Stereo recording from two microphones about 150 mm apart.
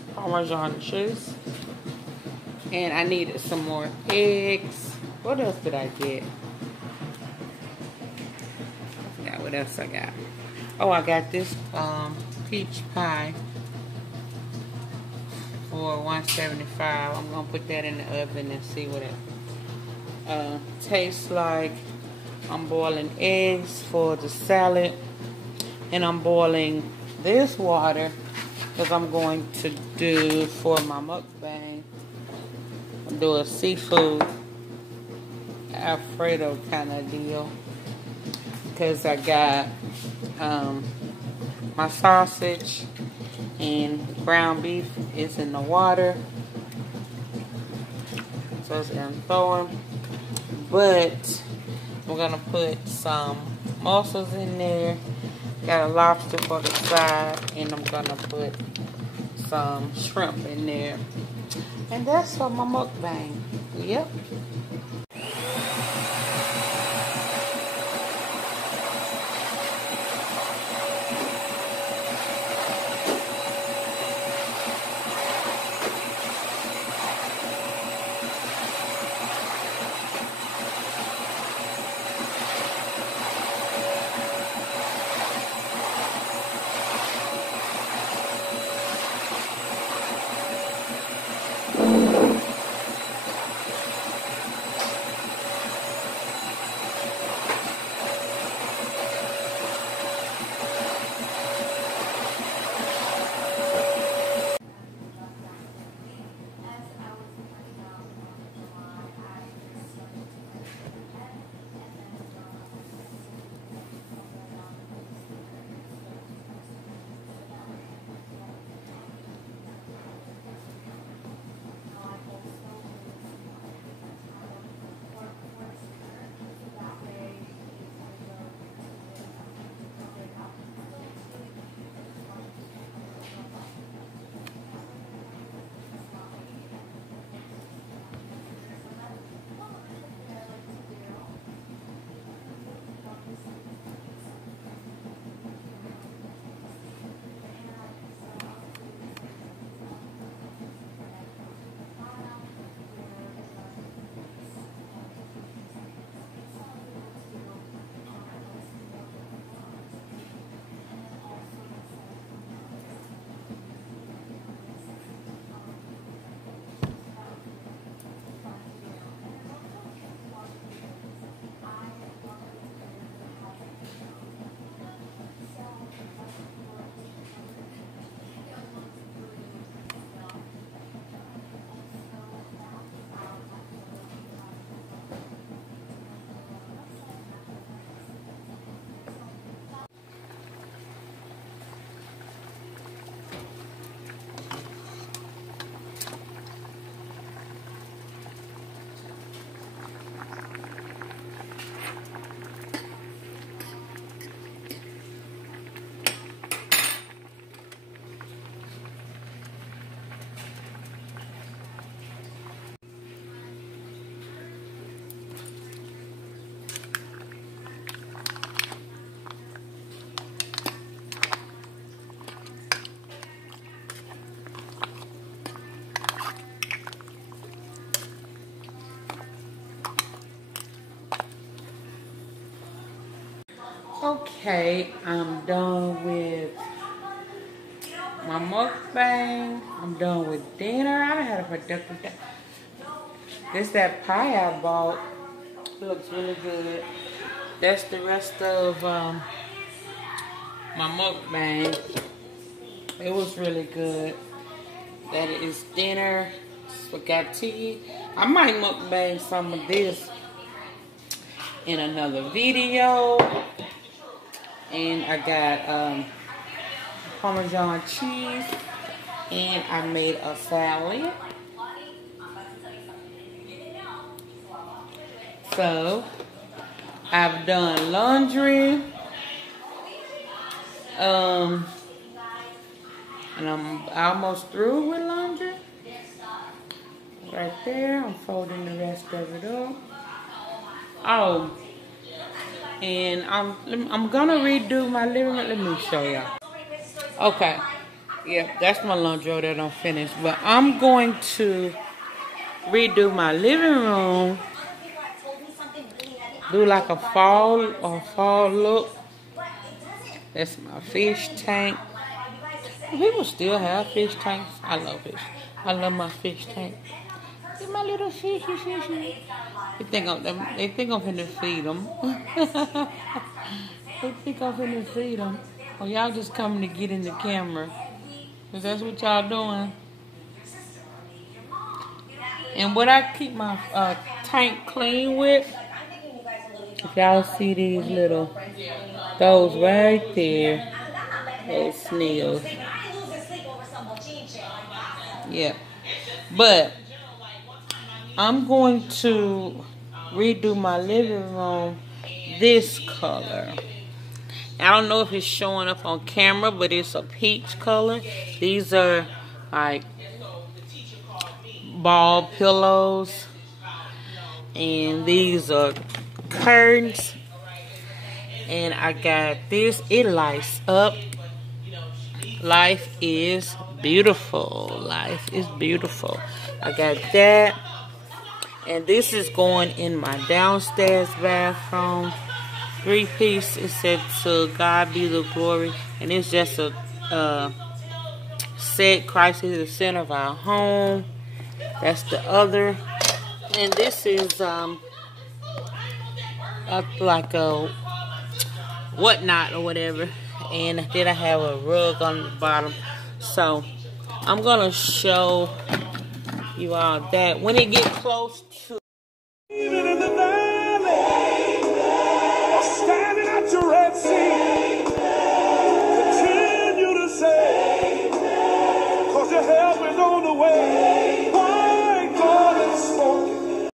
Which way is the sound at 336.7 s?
10° left (ahead or behind).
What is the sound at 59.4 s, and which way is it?
Speech, 10° right (ahead or behind).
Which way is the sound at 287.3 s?
15° left (ahead or behind).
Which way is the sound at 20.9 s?
5° right (ahead or behind).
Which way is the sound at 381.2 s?
Centre (ahead or behind).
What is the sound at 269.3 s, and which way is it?
A woman's voice, 10° left (ahead or behind).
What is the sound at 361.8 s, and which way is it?
A man's voice, centre (ahead or behind).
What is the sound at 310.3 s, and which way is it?
A woman's voice, 5° left (ahead or behind).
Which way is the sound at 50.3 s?
15° right (ahead or behind).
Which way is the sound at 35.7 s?
10° right (ahead or behind).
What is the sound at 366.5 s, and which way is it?
Speech, 15° left (ahead or behind).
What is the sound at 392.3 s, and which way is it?
Speech, 20° left (ahead or behind).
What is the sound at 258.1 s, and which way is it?
A woman's voice, 30° left (ahead or behind).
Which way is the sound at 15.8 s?
Centre (ahead or behind).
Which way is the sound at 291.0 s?
5° left (ahead or behind).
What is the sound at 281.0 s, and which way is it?
Speech, 10° left (ahead or behind).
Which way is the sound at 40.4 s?
5° right (ahead or behind).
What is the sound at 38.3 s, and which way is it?
Speech, 15° right (ahead or behind).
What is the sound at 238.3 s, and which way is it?
Speech, centre (ahead or behind).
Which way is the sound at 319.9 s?
5° left (ahead or behind).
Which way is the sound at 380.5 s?
25° left (ahead or behind).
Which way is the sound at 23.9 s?
Centre (ahead or behind).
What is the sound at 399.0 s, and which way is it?
Speech, 5° left (ahead or behind).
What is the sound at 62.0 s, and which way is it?
A woman's voice, 25° right (ahead or behind).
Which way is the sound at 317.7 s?
5° left (ahead or behind).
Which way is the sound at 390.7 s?
15° left (ahead or behind).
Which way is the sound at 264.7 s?
5° left (ahead or behind).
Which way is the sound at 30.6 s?
5° right (ahead or behind).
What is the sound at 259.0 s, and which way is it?
A woman's voice, 20° left (ahead or behind).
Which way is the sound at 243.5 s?
15° left (ahead or behind).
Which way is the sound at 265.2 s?
20° left (ahead or behind).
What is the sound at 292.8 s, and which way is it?
A woman's voice, 5° left (ahead or behind).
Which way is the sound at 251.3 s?
15° left (ahead or behind).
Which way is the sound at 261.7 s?
10° right (ahead or behind).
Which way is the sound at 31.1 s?
20° right (ahead or behind).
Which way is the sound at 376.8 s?
25° left (ahead or behind).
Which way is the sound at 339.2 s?
Centre (ahead or behind).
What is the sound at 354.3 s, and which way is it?
A man's voice, centre (ahead or behind).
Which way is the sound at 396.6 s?
5° left (ahead or behind).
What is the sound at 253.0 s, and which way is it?
Speech, centre (ahead or behind).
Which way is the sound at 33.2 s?
5° right (ahead or behind).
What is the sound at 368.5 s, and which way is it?
A man's voice, 5° left (ahead or behind).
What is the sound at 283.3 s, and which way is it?
A woman's voice, centre (ahead or behind).